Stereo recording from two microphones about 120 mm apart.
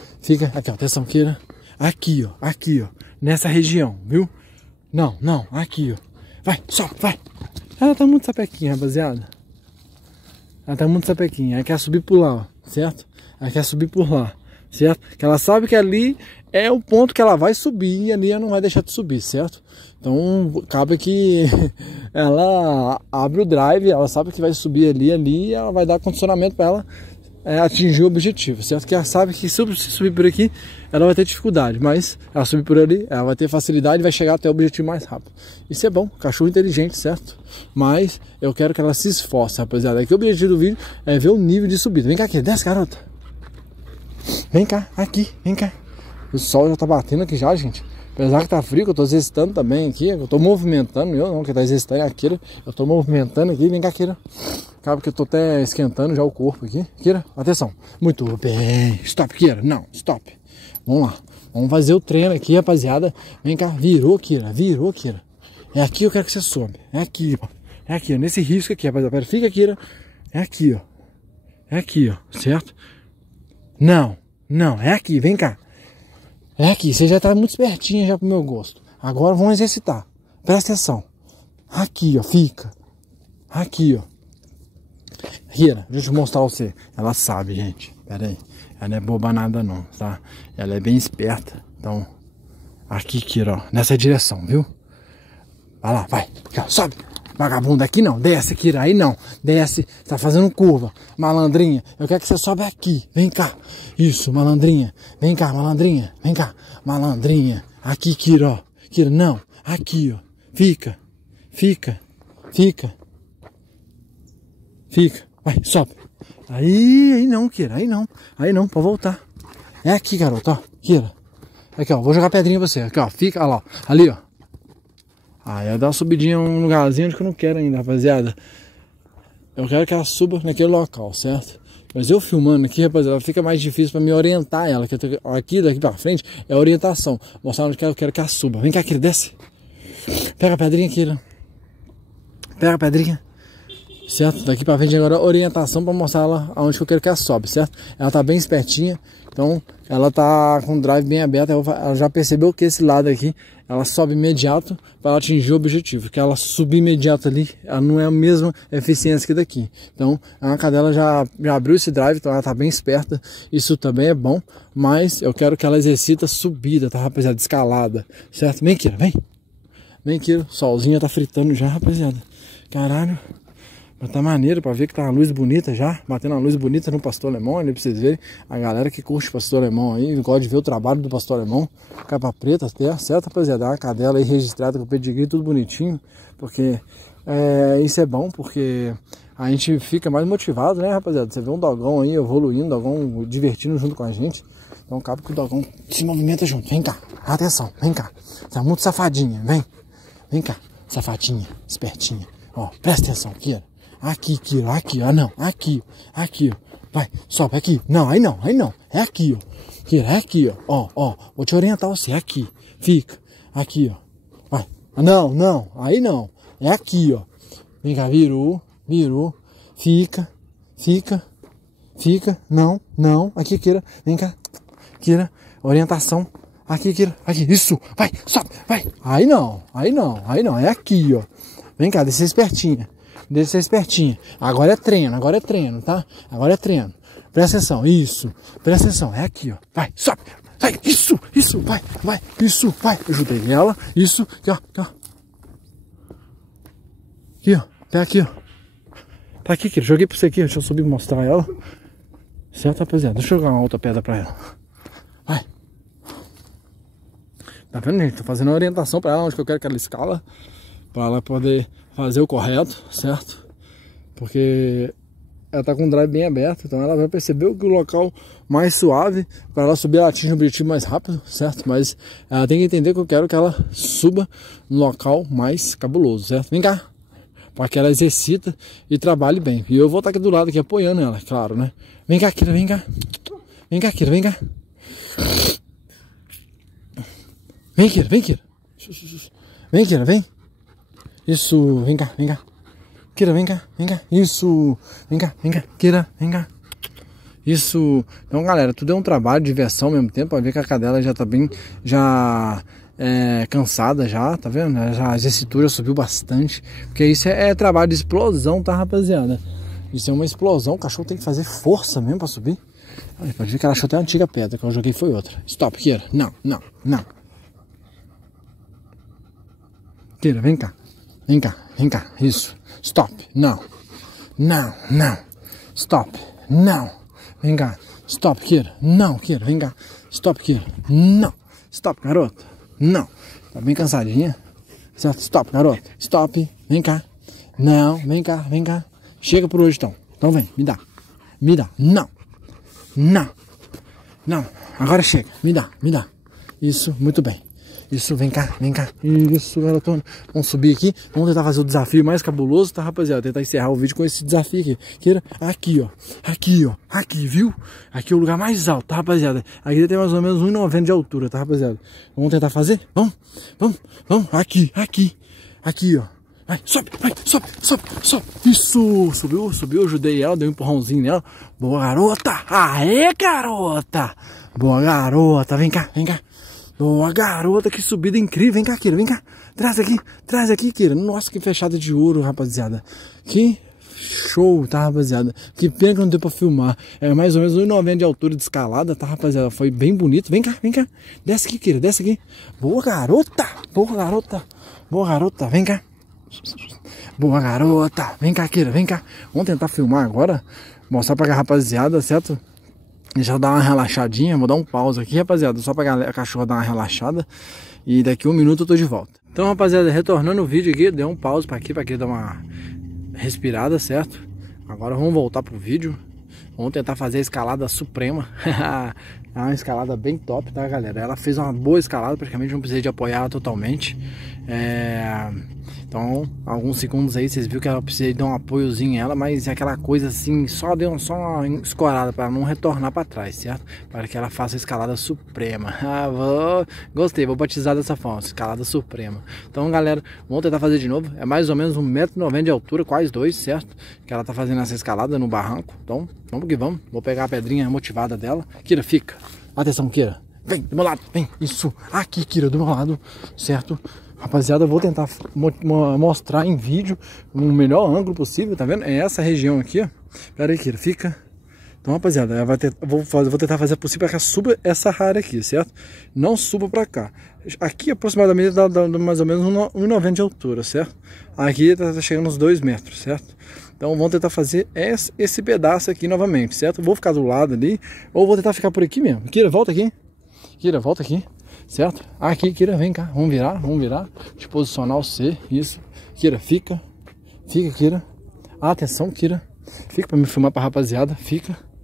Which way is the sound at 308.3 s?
20° right (ahead or behind).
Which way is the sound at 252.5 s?
30° right (ahead or behind).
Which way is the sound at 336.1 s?
45° left (ahead or behind).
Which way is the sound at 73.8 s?
10° left (ahead or behind).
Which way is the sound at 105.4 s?
30° left (ahead or behind).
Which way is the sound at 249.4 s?
15° right (ahead or behind).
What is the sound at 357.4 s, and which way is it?
Speech, 10° left (ahead or behind).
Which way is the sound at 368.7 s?
20° left (ahead or behind).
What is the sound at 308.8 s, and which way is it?
Speech, 40° right (ahead or behind).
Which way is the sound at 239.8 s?
5° left (ahead or behind).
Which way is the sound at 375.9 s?
45° left (ahead or behind).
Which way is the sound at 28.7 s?
30° left (ahead or behind).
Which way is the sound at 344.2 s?
5° right (ahead or behind).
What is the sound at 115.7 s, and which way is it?
Speech, 65° left (ahead or behind).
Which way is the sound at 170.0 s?
30° left (ahead or behind).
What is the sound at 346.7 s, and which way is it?
Speech, 25° left (ahead or behind).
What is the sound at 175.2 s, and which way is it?
Speech, 20° left (ahead or behind).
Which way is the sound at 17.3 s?
25° left (ahead or behind).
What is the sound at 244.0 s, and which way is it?
Speech, 40° left (ahead or behind).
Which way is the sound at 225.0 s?
5° left (ahead or behind).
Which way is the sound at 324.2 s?
30° left (ahead or behind).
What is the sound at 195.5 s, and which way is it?
Speech, 75° left (ahead or behind).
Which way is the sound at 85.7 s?
30° left (ahead or behind).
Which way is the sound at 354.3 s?
45° left (ahead or behind).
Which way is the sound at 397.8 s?
20° left (ahead or behind).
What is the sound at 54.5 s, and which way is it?
Speech, 10° left (ahead or behind).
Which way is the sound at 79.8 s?
25° left (ahead or behind).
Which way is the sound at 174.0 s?
10° left (ahead or behind).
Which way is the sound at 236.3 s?
30° left (ahead or behind).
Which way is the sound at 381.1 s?
50° left (ahead or behind).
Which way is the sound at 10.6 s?
20° left (ahead or behind).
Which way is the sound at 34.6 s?
20° left (ahead or behind).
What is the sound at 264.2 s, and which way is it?
Speech, 85° left.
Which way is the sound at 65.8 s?
45° left (ahead or behind).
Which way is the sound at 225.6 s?
15° left (ahead or behind).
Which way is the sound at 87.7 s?
5° left (ahead or behind).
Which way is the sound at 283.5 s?
55° left (ahead or behind).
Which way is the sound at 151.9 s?
25° left (ahead or behind).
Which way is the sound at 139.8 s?
65° left (ahead or behind).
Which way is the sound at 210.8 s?
35° left (ahead or behind).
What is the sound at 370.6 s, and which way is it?
Speech, 15° left (ahead or behind).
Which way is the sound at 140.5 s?
60° left (ahead or behind).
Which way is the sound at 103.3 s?
30° left (ahead or behind).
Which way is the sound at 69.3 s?
55° left (ahead or behind).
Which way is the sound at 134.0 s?
40° left (ahead or behind).